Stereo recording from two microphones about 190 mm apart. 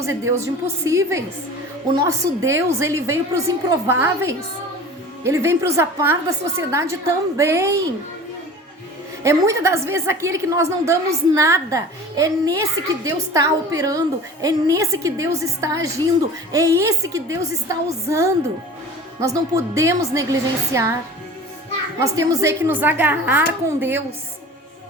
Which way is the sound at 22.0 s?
15° right (ahead or behind).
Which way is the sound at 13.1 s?
15° right (ahead or behind).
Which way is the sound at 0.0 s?
15° right (ahead or behind).